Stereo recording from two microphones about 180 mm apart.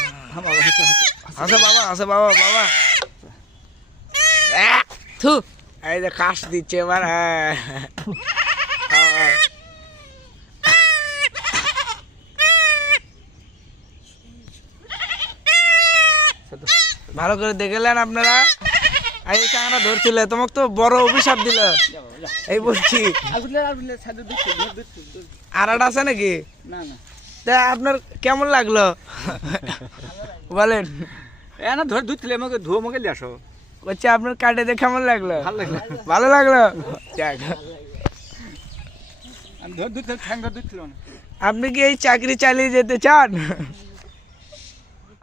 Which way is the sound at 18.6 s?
60° right (ahead or behind).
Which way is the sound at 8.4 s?
35° right (ahead or behind).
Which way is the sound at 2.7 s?
30° right (ahead or behind).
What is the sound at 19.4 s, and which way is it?
Speech, 35° left (ahead or behind).